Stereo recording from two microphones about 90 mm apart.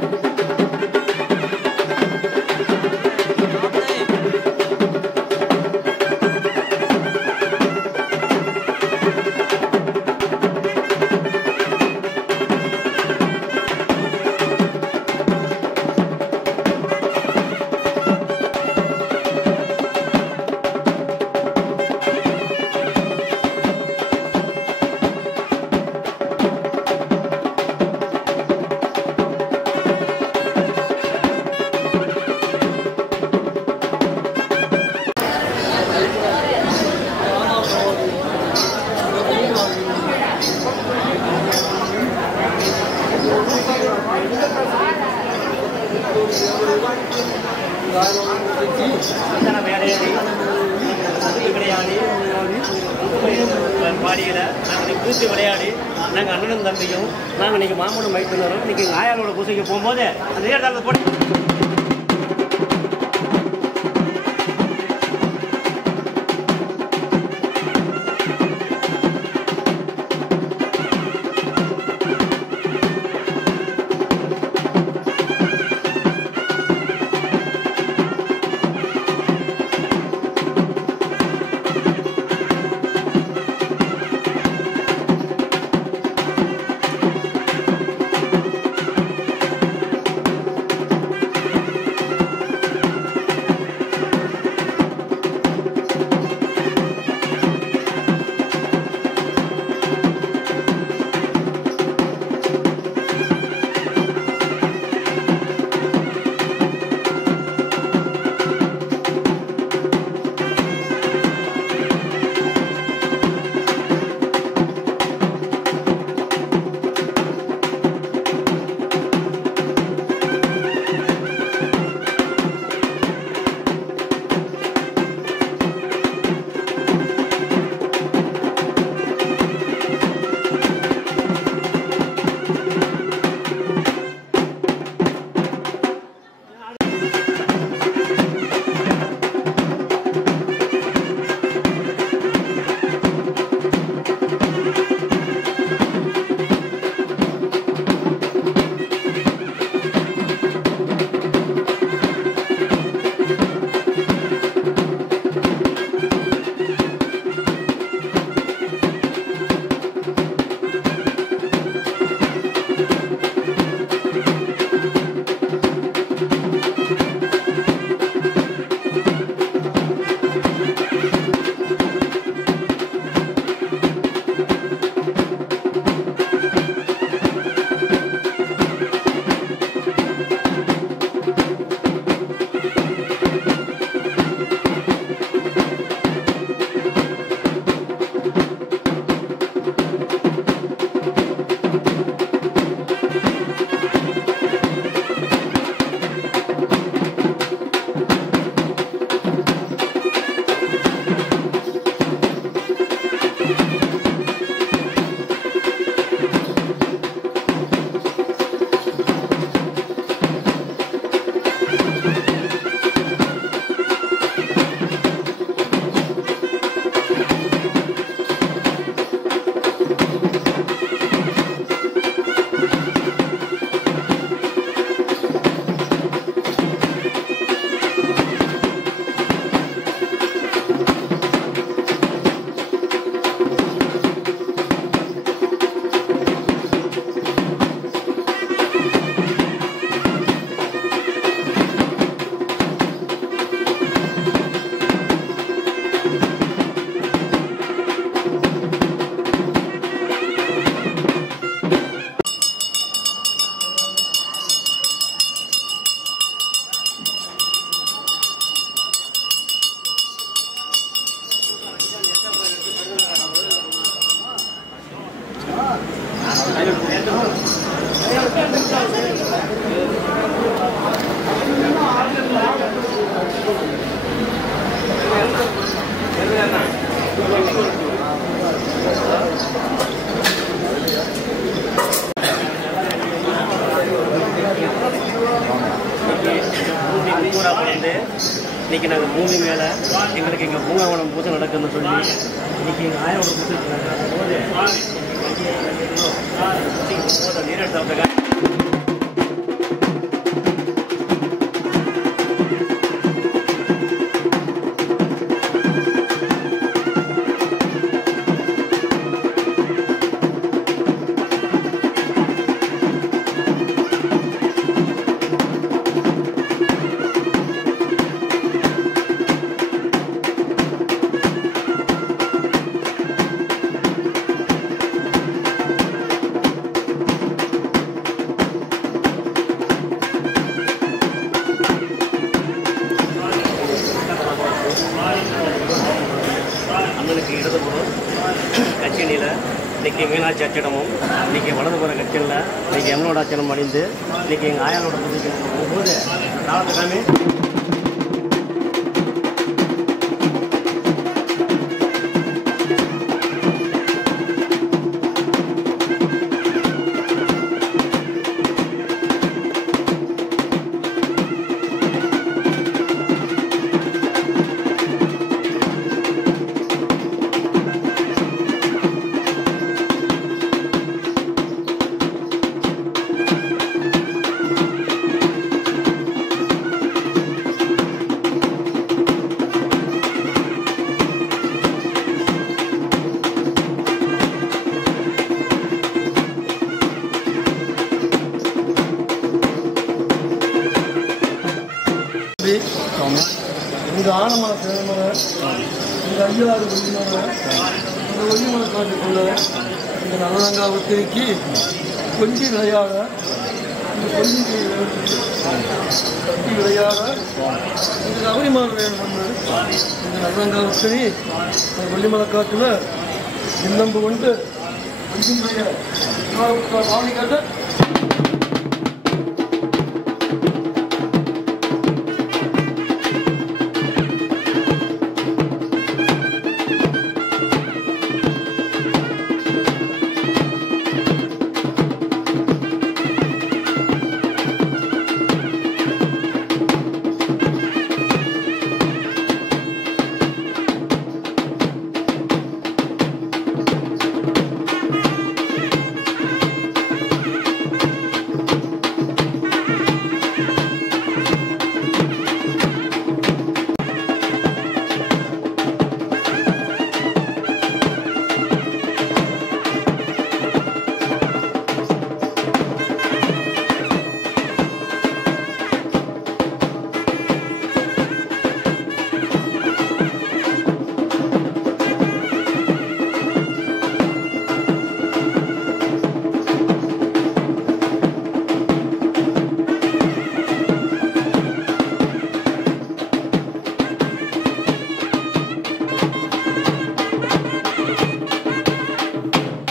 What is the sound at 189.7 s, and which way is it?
Music, 30° right (ahead or behind).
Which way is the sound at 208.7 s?
20° right (ahead or behind).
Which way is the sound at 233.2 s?
25° right (ahead or behind).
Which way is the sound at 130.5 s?
25° right (ahead or behind).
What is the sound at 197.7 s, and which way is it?
Music, 25° right (ahead or behind).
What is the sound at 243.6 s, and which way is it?
Music, 30° right (ahead or behind).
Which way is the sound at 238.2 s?
25° right (ahead or behind).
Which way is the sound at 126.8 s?
30° right (ahead or behind).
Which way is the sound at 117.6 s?
30° right (ahead or behind).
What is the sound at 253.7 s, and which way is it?
Train, 5° left (ahead or behind).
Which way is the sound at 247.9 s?
20° right (ahead or behind).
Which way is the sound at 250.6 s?
20° right (ahead or behind).